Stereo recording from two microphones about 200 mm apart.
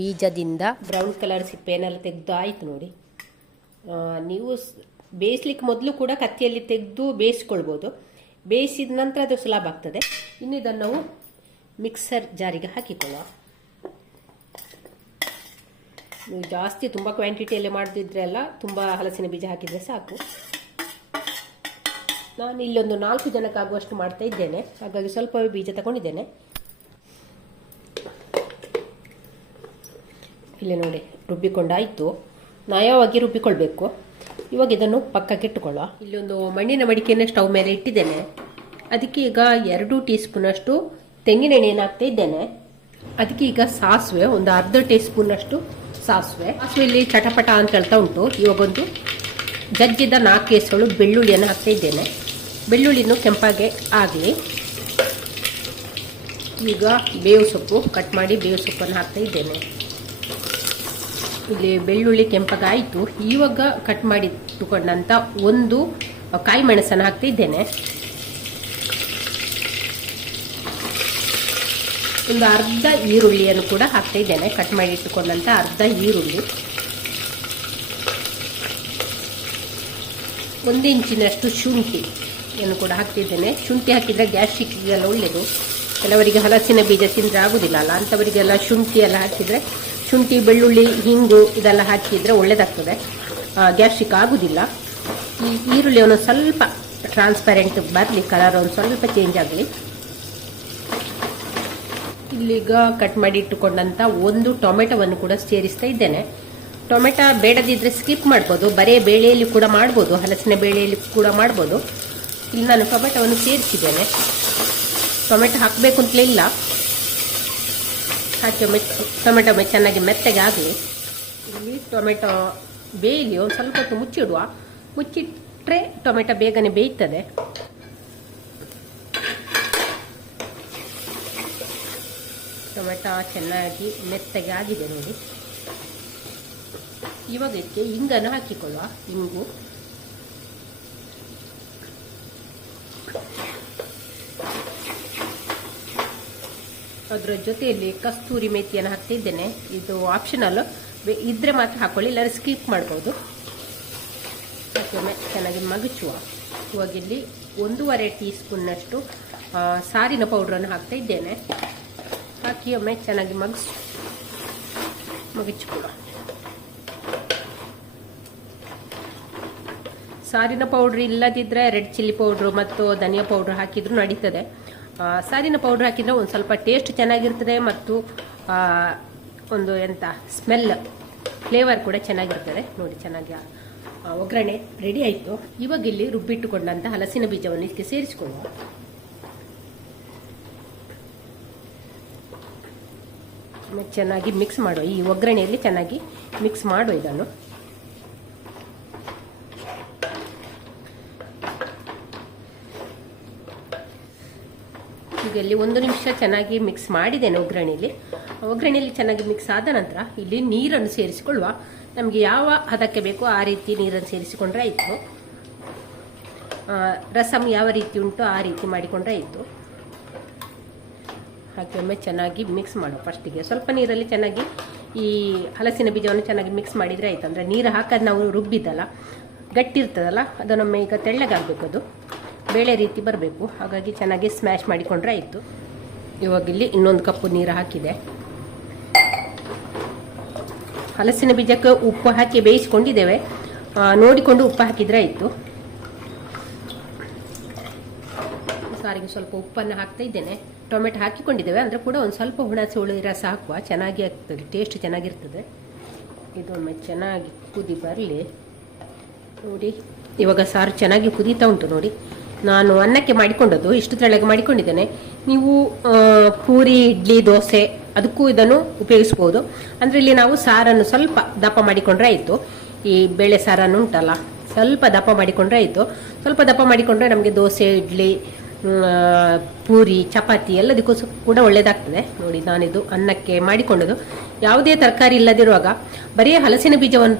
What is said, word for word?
ಬೀಜದಿಂದ brown colour ಸಿಪ್ಪೆನೆಲ್ಲ ತೆಗೆದು ಆಯ್ತು ನೋಡಿ. ನೀವು ಬೇಯಿಸ್ಲಿಕ್ಕೆ ಮೊದಲು ಕೂಡ ಕತ್ತಿಯಲ್ಲಿ ತೆಗೆದು ಬೇಯಿಸ್ಕೊಳ್ಬೋದು. ಬೇಯಿಸಿದ ನಂತರ ಅದು ಸುಲಭ ಆಗ್ತದೆ. ಇನ್ನು ಇದನ್ನು ನಾವು ಮಿಕ್ಸರ್ ಜಾರಿಗೆ ಹಾಕಿಕೊಳ್ಳುವ. ನೀವು ಜಾಸ್ತಿ ತುಂಬ ಕ್ವಾಂಟಿಟಿಯಲ್ಲಿ ಮಾಡದಿದ್ರೆ ಎಲ್ಲ ತುಂಬ ಹಲಸಿನ ಬೀಜ ಹಾಕಿದರೆ ಸಾಕು. ನಾನು ಇಲ್ಲೊಂದು ನಾಲ್ಕು ಜನಕ್ಕಾಗುವಷ್ಟು ಮಾಡ್ತಾ ಇದ್ದೇನೆ, ಹಾಗಾಗಿ ಸ್ವಲ್ಪವೇ ಬೀಜ ತಗೊಂಡಿದ್ದೇನೆ. ಇಲ್ಲಿ ನೋಡಿ ರುಬ್ಬಿಕೊಂಡಾಯಿತು. ನಯವಾಗಿ ರುಬ್ಬಿಕೊಳ್ಬೇಕು. ಇವಾಗ ಇದನ್ನು ಪಕ್ಕಕ್ಕೆ ಇಟ್ಟುಕೊಳ್ಳುವ. ಇಲ್ಲೊಂದು ಮಣ್ಣಿನ ಮಡಿಕೆಯನ್ನು ಸ್ಟವ್ ಮೇಲೆ ಇಟ್ಟಿದ್ದೇನೆ. ಅದಕ್ಕೆ ಈಗ ಎರಡು ಟೀ ಸ್ಪೂನಷ್ಟು ತೆಂಗಿನ ಎಣ್ಣೆಯನ್ನು ಹಾಕ್ತಾ ಇದ್ದೇನೆ. ಅದಕ್ಕೆ ಈಗ ಸಾಸಿವೆ ಒಂದು ಅರ್ಧ ಟೀ ಸ್ಪೂನಷ್ಟು ಸಾಸಿವೆ ಸಾಸಿವೆ ಇಲ್ಲಿ ಚಟಪಟ ಅಂತ ಹೇಳ್ತಾ ಉಂಟು. ಇವಾಗೊಂದು ಜಜ್ಜಿದ ನಾಲ್ಕು ಎಸಳು ಬೆಳ್ಳುಳ್ಳಿಯನ್ನು ಹಾಕ್ತಾ ಇದ್ದೇನೆ. ಬೆಳ್ಳುಳ್ಳಿನೂ ಕೆಂಪಾಗೆ ಆಗಲಿ. ಈಗ ಬೇವು ಸೊಪ್ಪು ಕಟ್ ಮಾಡಿ ಬೇವು ಸೊಪ್ಪನ್ನು ಹಾಕ್ತಾ ಇದ್ದೇನೆ. ಇಲ್ಲಿ ಬೆಳ್ಳುಳ್ಳಿ ಕೆಂಪಗಾಯಿತು. ಇವಾಗ ಕಟ್ ಮಾಡಿ ಇಟ್ಟುಕೊಂಡಂತ ಒಂದು ಕಾಯಿ ಮೆಣಸನ್ನು ಹಾಕ್ತಾ ಇದ್ದೇನೆ. ಒಂದು ಅರ್ಧ ಈರುಳ್ಳಿಯನ್ನು ಕೂಡ ಹಾಕ್ತಾ ಇದ್ದೇನೆ. ಕಟ್ ಮಾಡಿ ಇಟ್ಟುಕೊಂಡಂತ ಅರ್ಧ ಈರುಳ್ಳಿ, ಒಂದು ಇಂಚಿನಷ್ಟು ಶುಂಠಿಯನ್ನು ಕೂಡ ಹಾಕ್ತಿದ್ದೇನೆ. ಶುಂಠಿ ಹಾಕಿದರೆ ಗ್ಯಾಸ್ಟ್ರಿಕ್ಗೆಲ್ಲ ಒಳ್ಳೆಯದು. ಕೆಲವರಿಗೆ ಹಲಸಿನ ಬೀಜ ತಿಂದರೆ ಆಗೋದಿಲ್ಲ ಅಲ್ಲ, ಅಂಥವರಿಗೆಲ್ಲ ಶುಂಠಿ ಎಲ್ಲ ಹಾಕಿದರೆ, ಶುಂಠಿ ಬೆಳ್ಳುಳ್ಳಿ ಹಿಂಗು ಇದೆಲ್ಲ ಹಾಕಿದರೆ ಒಳ್ಳೆಯದಾಗ್ತದೆ, ಗ್ಯಾಸ್ಟ್ರಿಕ್ ಆಗೋದಿಲ್ಲ. ಈ ಈರುಳ್ಳಿ ಒಂದು ಸ್ವಲ್ಪ ಟ್ರಾನ್ಸ್ಪರೆಂಟ್ ಬರಲಿ, ಕಲರ್ ಒಂದು ಸ್ವಲ್ಪ ಚೇಂಜ್ ಆಗಲಿ. ಇಲ್ಲಿಗ ಕಟ್ ಮಾಡಿ ಇಟ್ಟುಕೊಂಡಂಥ ಒಂದು ಟೊಮೆಟೊವನ್ನು ಕೂಡ ಸೇರಿಸ್ತಾ ಇದ್ದೇನೆ. ಟೊಮೆಟೊ ಬೇಡದಿದ್ರೆ ಸ್ಕಿಪ್ ಮಾಡ್ಬೋದು, ಬರೇ ಬೇಳೆಯಲ್ಲಿ ಕೂಡ ಮಾಡ್ಬೋದು, ಹಲಸಿನ ಬೇಳೆಯಲ್ಲಿ ಕೂಡ ಮಾಡ್ಬೋದು. ಇಲ್ಲಿ ನಾನು ಟೊಮೆಟೊವನ್ನು ಸೇರಿಸಿದ್ದೇನೆ. ಟೊಮೆಟೊ ಹಾಕಬೇಕು ಅಂತಲೇ ಇಲ್ಲ, ಹಾಕಿ ಟೊಮೆಟೊ ಚೆನ್ನಾಗಿ ಮೆತ್ತಗೆ ಆಗಲಿ. ಇಲ್ಲಿ ಟೊಮೆಟೊ ಬೇಯಲಿ, ಒಂದು ಸ್ವಲ್ಪ ಹೊತ್ತು ಮುಚ್ಚಿಡುವ. ಮುಚ್ಚಿಟ್ರೆ ಟೊಮೆಟೊ ಬೇಗನೆ ಬೇಯ್ತದೆ. ಟೊಮೆಟೊ ಚೆನ್ನಾಗಿ ಮೆತ್ತಗೆ ಆಗಿದೆ ನೋಡಿ. ಇವಾಗ ಇದಕ್ಕೆ ಇಂಗನ್ನು ಹಾಕಿಕೊಳ್ಳುವ. ಇಂಗು ಅದರ ಜೊತೆಯಲ್ಲಿ ಕಸ್ತೂರಿ ಮೇಥಿಯನ್ನು ಹಾಕ್ತಾ ಇದ್ದೇನೆ. ಇದು ಆಪ್ಷನಲ್, ಇದ್ರೆ ಮಾತ್ರ ಹಾಕೊಳ್ಳಿ, ಇಲ್ಲಾಂದ್ರೆ ಸ್ಕಿಪ್ ಮಾಡ್ಬೋದು. ಚೆನ್ನಾಗಿ ಮಗುಚುವ. ಇವಾಗ ಇಲ್ಲಿ ಒಂದೂವರೆ ಟೀ ಸ್ಪೂನ್ನಷ್ಟು ಸಾರಿನ ಪೌಡ್ರನ್ನು ಹಾಕ್ತಾ ಇದ್ದೇನೆ. ಹಾಕಿ ಒಮ್ಮೆ ಚೆನ್ನಾಗಿ ಮಗಸು ಮಗುಚಿಕೊಳ್ಳುವ. ಸಾರಿನ ಪೌಡ್ರ್ ಇಲ್ಲದಿದ್ದರೆ ರೆಡ್ ಚಿಲ್ಲಿ ಪೌಡ್ರು ಮತ್ತು ಧನಿಯಾ ಪೌಡ್ರ್ ಹಾಕಿದ್ರೂ ನಡೀತದೆ. ಸಾರಿನ ಪೌಡ್ರ್ ಹಾಕಿದರೆ ಒಂದು ಸ್ವಲ್ಪ ಟೇಸ್ಟ್ ಚೆನ್ನಾಗಿರ್ತದೆ ಮತ್ತು ಒಂದು ಎಂತ ಸ್ಮೆಲ್ ಫ್ಲೇವರ್ ಕೂಡ ಚೆನ್ನಾಗಿರ್ತದೆ ನೋಡಿ. ಚೆನ್ನಾಗಿ ಒಗ್ಗರಣೆ ರೆಡಿ ಆಯಿತು. ಇವಾಗ ಇಲ್ಲಿ ರುಬ್ಬಿಟ್ಟುಕೊಂಡಂಥ ಹಲಸಿನ ಬೀಜವನ್ನು ಇದಕ್ಕೆ ಸೇರಿಸಿಕೊಳ್ಳುವ. ಚೆನ್ನಾಗಿ ಮಿಕ್ಸ್ ಮಾಡುವ. ಈ ಒಗ್ಗರಣೆಯಲ್ಲಿ ಚೆನ್ನಾಗಿ ಮಿಕ್ಸ್ ಮಾಡುವ. ಇದನ್ನು ಈಗ ಇಲ್ಲಿ ಒಂದು ನಿಮಿಷ ಚೆನ್ನಾಗಿ ಮಿಕ್ಸ್ ಮಾಡಿದ್ದೇನೆ ಒಗ್ಗರಣೆಯಲ್ಲಿ. ಒಗ್ಗರಣೆಯಲ್ಲಿ ಚೆನ್ನಾಗಿ ಮಿಕ್ಸ್ ಆದ ನಂತರ ಇಲ್ಲಿ ನೀರನ್ನು ಸೇರಿಸಿಕೊಳ್ಳುವ. ನಮಗೆ ಯಾವ ಹದಕ್ಕೆ ಬೇಕೋ ಆ ರೀತಿ ನೀರನ್ನು ಸೇರಿಸಿಕೊಂಡ್ರೆ ಆಯಿತು. ರಸಮ್ ಯಾವ ರೀತಿ ಉಂಟು ಆ ರೀತಿ ಮಾಡಿಕೊಂಡ್ರೆ ಆಯಿತು. ಹಾಕಿ ಒಮ್ಮೆ ಚೆನ್ನಾಗಿ ಮಿಕ್ಸ್ ಮಾಡುವ. ಫಸ್ಟಿಗೆ ಸ್ವಲ್ಪ ನೀರಲ್ಲಿ ಚೆನ್ನಾಗಿ ಈ ಹಲಸಿನ ಬೀಜವನ್ನು ಚೆನ್ನಾಗಿ ಮಿಕ್ಸ್ ಮಾಡಿದರೆ ಆಯಿತು. ಅಂದರೆ ನೀರು ಹಾಕೋದು ನಾವು ರುಬ್ಬಿದ್ದಲ್ಲ, ಗಟ್ಟಿ ಇರ್ತದಲ್ಲ, ಅದನ್ನೊಮ್ಮೆ ಈಗ ತೆಳ್ಳಗಾಗಬೇಕು, ಅದು ಬೇಳೆ ರೀತಿ ಬರಬೇಕು. ಹಾಗಾಗಿ ಚೆನ್ನಾಗಿ ಸ್ಮ್ಯಾಶ್ ಮಾಡಿಕೊಂಡ್ರೆ ಆಯಿತು. ಇವಾಗ ಇಲ್ಲಿ ಇನ್ನೊಂದು ಕಪ್ಪು ನೀರು ಹಾಕಿದೆ. ಹಲಸಿನ ಬೀಜಕ್ಕೆ ಉಪ್ಪು ಹಾಕಿ ಬೇಯಿಸ್ಕೊಂಡಿದ್ದೇವೆ, ನೋಡಿಕೊಂಡು ಉಪ್ಪು ಹಾಕಿದರೆ ಆಯಿತು. ಸಾರಿಗೆ ಸ್ವಲ್ಪ ಉಪ್ಪನ್ನು ಹಾಕ್ತಾ ಇದ್ದೇನೆ. ಟೊಮೆಟೊ ಹಾಕಿಕೊಂಡಿದ್ದೇವೆ ಅಂದರೆ ಕೂಡ ಒಂದು ಸ್ವಲ್ಪ ಹುಣಸೆ ಹುಳಿ ರಸ ಹಾಕುವ, ಚೆನ್ನಾಗಿ ಆಗ್ತದೆ, ಟೇಸ್ಟ್ ಚೆನ್ನಾಗಿರ್ತದೆ. ಇದೊಮ್ಮೆ ಚೆನ್ನಾಗಿ ಕುದಿ ಬರಲಿ ನೋಡಿ. ಇವಾಗ ಸಾರು ಚೆನ್ನಾಗಿ ಕುದೀತಾ ಉಂಟು ನೋಡಿ. ನಾನು ಅನ್ನಕ್ಕೆ ಮಾಡಿಕೊಂಡದ್ದು ಇಷ್ಟು ತೆಳಗೆ ಮಾಡಿಕೊಂಡಿದ್ದೇನೆ. ನೀವು ಪೂರಿ, ಇಡ್ಲಿ, ದೋಸೆ ಅದಕ್ಕೂ ಇದನ್ನು ಉಪಯೋಗಿಸ್ಬೋದು. ಅಂದರೆ ಇಲ್ಲಿ ನಾವು ಸಾರನ್ನು ಸ್ವಲ್ಪ ದಪ್ಪ ಮಾಡಿಕೊಂಡ್ರೆ ಆಯಿತು. ಈ ಬೇಳೆ ಸಾರನ್ನು ಉಂಟಲ್ಲ, ಸ್ವಲ್ಪ ದಪ್ಪ ಮಾಡಿಕೊಂಡ್ರೆ ಆಯಿತು. ಸ್ವಲ್ಪ ದಪ್ಪ ಮಾಡಿಕೊಂಡ್ರೆ ನಮಗೆ ದೋಸೆ, ಇಡ್ಲಿ, ಪೂರಿ, ಚಪಾತಿ ಎಲ್ಲದಕ್ಕೂ ಕೂಡ ಒಳ್ಳೆಯದಾಗ್ತದೆ ನೋಡಿ. ನಾನಿದು ಅನ್ನಕ್ಕೆ ಮಾಡಿಕೊಂಡದ್ದು. ಯಾವುದೇ ತರಕಾರಿ ಇಲ್ಲದಿರುವಾಗ ಬರೀ ಹಲಸಿನ ಬೀಜವನ್ನು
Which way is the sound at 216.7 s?
60° right (ahead or behind).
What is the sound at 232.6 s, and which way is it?
Speech, 55° right (ahead or behind).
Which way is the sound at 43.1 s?
45° right (ahead or behind).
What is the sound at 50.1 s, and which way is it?
Speech, 45° right (ahead or behind).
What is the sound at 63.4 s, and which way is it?
Speech, 45° right (ahead or behind).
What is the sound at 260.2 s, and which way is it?
A woman's voice, 55° right (ahead or behind).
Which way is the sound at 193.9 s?
60° right (ahead or behind).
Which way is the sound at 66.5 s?
50° right (ahead or behind).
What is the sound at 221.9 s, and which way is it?
Speech, 60° right (ahead or behind).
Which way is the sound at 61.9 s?
60° right (ahead or behind).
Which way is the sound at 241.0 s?
60° right (ahead or behind).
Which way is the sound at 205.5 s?
60° right (ahead or behind).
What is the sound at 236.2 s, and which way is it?
Speech, 60° right (ahead or behind).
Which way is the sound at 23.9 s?
45° right (ahead or behind).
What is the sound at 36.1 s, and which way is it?
A woman's voice, 50° right (ahead or behind).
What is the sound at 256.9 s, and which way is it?
A woman's voice, 60° right (ahead or behind).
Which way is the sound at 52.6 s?
55° right (ahead or behind).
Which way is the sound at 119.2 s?
60° right (ahead or behind).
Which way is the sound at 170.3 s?
55° right (ahead or behind).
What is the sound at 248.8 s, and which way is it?
A woman's voice, 50° right (ahead or behind).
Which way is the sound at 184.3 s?
45° right (ahead or behind).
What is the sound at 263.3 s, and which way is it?
A woman's voice, 55° right (ahead or behind).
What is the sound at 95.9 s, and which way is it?
Speech, 60° right (ahead or behind).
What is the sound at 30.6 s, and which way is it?
Speech, 35° right (ahead or behind).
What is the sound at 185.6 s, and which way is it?
A woman's voice, 55° right (ahead or behind).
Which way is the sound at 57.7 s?
50° right (ahead or behind).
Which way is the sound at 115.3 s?
55° right (ahead or behind).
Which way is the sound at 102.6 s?
45° right (ahead or behind).